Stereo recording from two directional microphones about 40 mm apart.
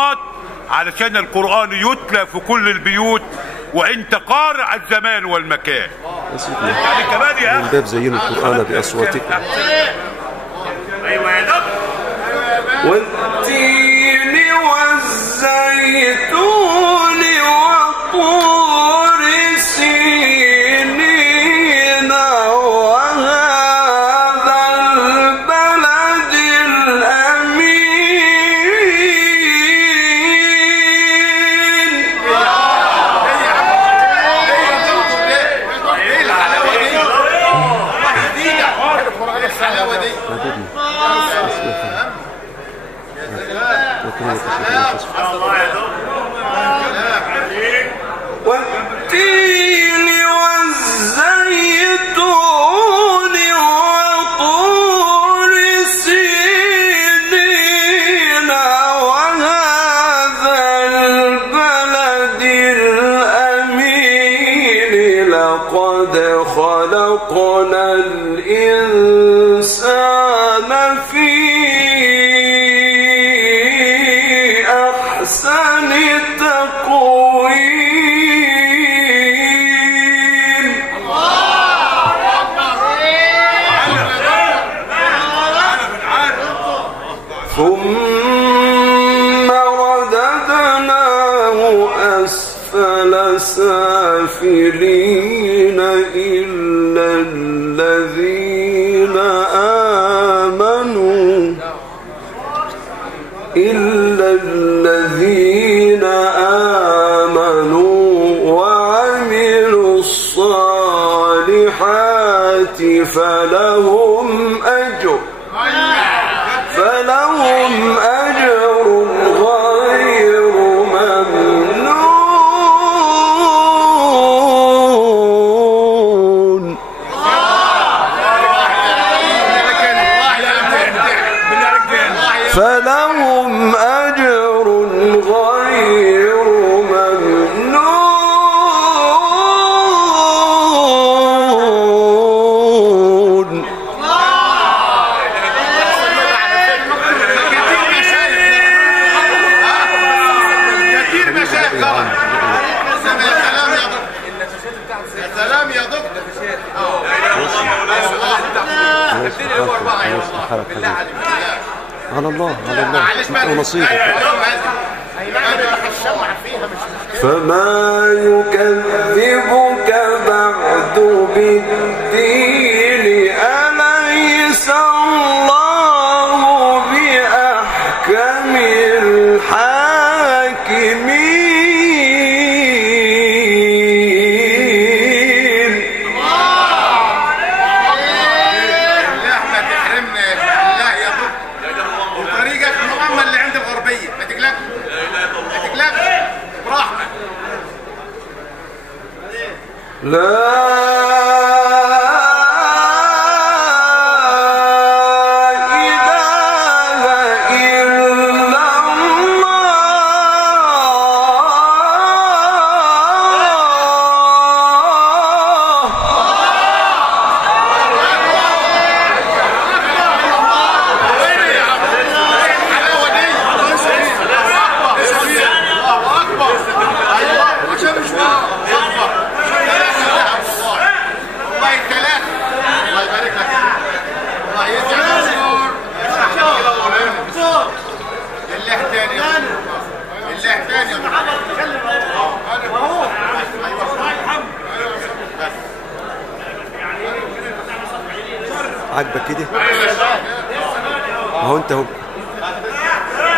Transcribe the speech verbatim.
علشان القرآن يتلى في كل البيوت وانت قارع الزمان والمكان. يعني كمان يا اخي من باب زينوا القرآن بأصواتكم. ايوه يا دكتور. والتين والزيتون وطور سينين وهذا البلد الأمين. ايه الحلاوة دي؟ الحلاوة دي والتين والزيتون وطور سينين وهذا البلد الأمين لقد خلقنا الإنسان في أحسن تقويم. الله ثم رددناه أسفل سافلين إلا الذين آمنوا إلا الذين آمنوا وعملوا الصالحات فلهم أجر فلهم أجر غير ممنون. فلهم أجر غير ممنون. كتير مشايخ طبعا. يا سلام يا دكتور. على الله على الله ونصيبك. فما يكذبك بعد بالدين أليس الله بأحكم الحاكمين. الله ما تحرمنا بالله يا دكتور. وطريقة المؤمن اللي عند الغربية ما تقلقش ما تقلقش براحتك. لا عاجبك كده؟ ما هو انت هو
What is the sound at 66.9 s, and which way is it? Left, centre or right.
Mantra, right.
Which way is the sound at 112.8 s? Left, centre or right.
Right.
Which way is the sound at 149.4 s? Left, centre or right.
Left.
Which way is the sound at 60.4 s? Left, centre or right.
Right.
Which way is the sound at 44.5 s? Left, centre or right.
Centre.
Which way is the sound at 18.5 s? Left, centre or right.
Right.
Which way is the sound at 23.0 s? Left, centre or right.
Right.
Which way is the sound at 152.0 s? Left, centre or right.
Left.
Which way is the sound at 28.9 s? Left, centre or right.
Right.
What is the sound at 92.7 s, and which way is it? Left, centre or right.
Music, right.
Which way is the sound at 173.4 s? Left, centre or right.
Right.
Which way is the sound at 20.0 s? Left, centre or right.
Right.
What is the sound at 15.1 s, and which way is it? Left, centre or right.
Music, right.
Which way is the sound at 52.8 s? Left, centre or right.
Right.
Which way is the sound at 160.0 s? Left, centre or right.
Centre.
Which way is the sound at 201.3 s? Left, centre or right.
Left.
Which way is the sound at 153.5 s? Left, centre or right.
Centre.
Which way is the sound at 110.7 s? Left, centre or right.
Right.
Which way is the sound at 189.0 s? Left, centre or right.
Centre.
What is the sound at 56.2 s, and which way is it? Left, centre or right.
Music, right.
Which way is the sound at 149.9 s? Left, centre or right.
Left.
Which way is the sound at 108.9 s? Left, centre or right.
Right.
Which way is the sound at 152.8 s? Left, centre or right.
Centre.